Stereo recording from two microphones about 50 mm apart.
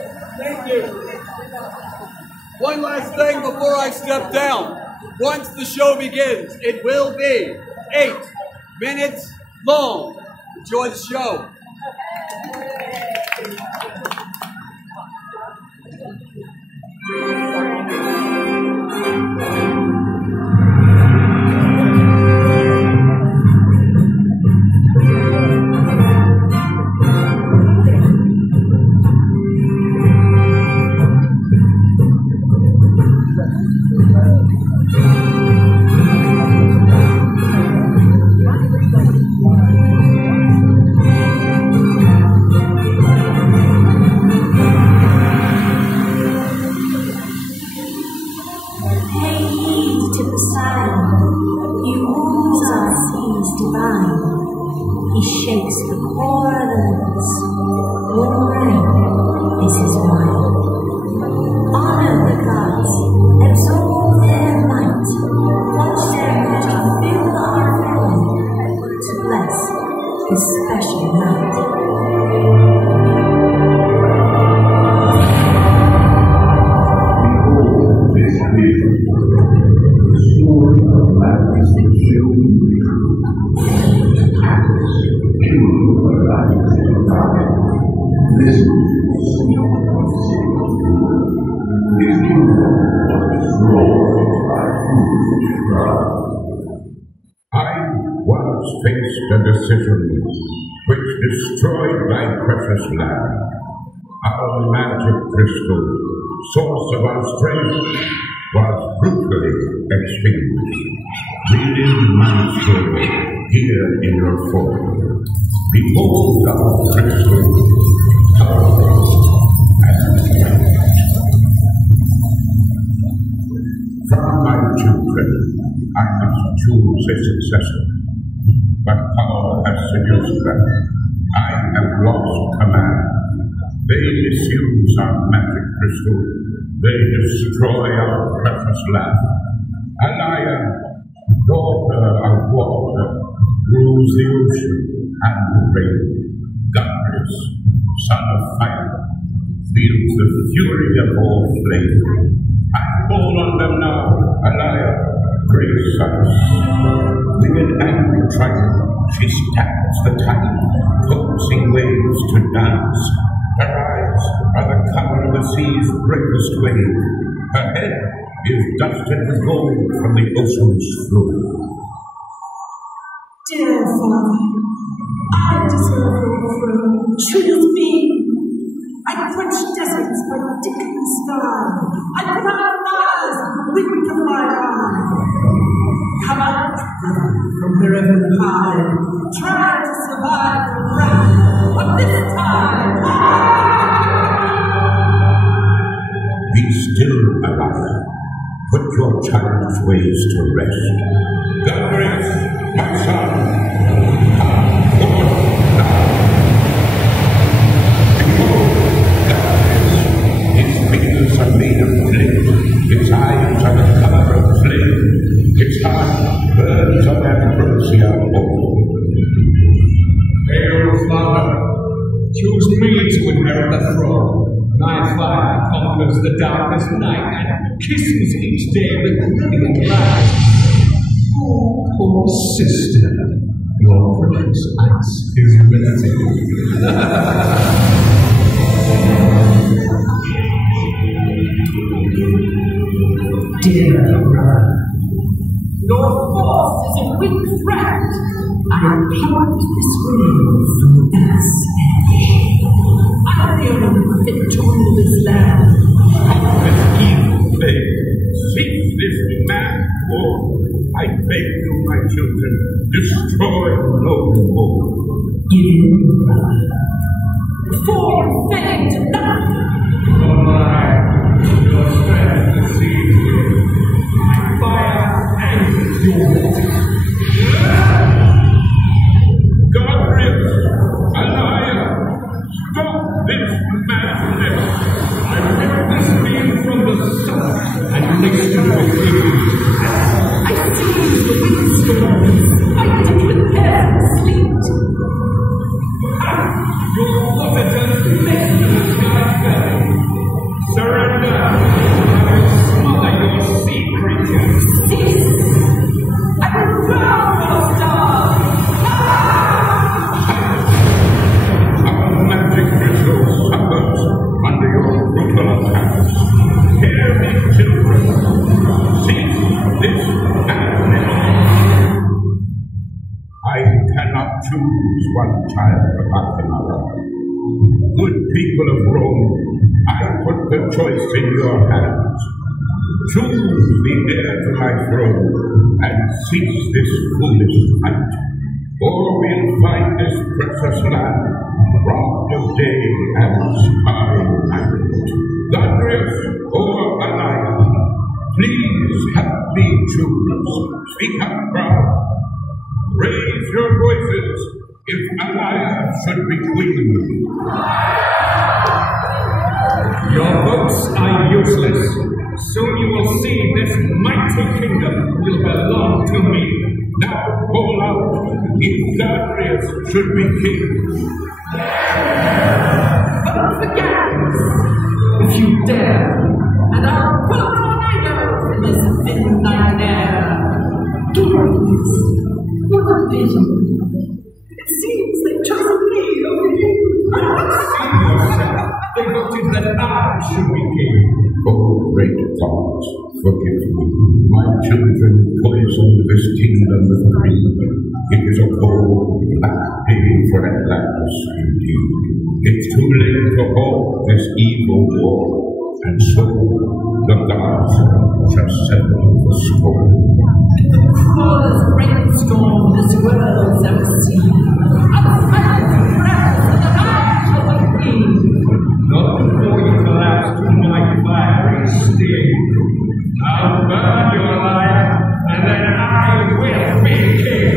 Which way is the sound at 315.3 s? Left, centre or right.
Left.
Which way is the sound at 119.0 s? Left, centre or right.
Left.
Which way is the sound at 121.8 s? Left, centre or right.
Centre.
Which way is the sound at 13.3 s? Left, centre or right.
Right.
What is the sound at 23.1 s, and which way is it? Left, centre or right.
Music, centre.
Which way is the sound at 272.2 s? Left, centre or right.
Centre.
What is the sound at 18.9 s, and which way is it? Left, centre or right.
Music, left.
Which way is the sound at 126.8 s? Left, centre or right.
Left.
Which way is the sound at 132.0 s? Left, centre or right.
Centre.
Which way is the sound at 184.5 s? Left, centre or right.
Centre.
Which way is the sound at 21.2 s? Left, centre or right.
Centre.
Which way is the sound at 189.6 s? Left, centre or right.
Centre.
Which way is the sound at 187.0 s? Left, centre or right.
Centre.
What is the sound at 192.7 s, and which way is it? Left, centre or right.
Music, left.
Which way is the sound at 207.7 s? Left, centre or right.
Left.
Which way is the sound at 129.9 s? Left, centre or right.
Centre.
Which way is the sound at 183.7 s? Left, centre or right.
Centre.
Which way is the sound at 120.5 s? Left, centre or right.
Centre.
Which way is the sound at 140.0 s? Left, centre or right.
Centre.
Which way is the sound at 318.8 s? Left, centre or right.
Left.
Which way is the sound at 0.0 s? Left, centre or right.
Centre.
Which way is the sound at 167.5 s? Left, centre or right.
Left.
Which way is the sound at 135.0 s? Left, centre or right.
Centre.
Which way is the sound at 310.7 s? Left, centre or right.
Left.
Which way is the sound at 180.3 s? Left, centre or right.
Centre.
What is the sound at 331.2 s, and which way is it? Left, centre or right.
Speech, centre.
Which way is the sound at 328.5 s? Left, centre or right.
Centre.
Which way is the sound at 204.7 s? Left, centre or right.
Centre.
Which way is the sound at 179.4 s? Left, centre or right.
Left.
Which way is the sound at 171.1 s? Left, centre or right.
Centre.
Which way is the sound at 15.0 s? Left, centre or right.
Centre.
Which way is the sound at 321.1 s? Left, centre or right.
Left.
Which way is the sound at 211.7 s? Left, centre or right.
Centre.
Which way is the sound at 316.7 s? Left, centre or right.
Left.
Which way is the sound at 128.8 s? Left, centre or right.
Centre.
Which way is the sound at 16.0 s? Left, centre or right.
Centre.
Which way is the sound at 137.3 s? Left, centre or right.
Left.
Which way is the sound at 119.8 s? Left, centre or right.
Centre.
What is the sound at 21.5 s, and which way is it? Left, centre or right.
Music, centre.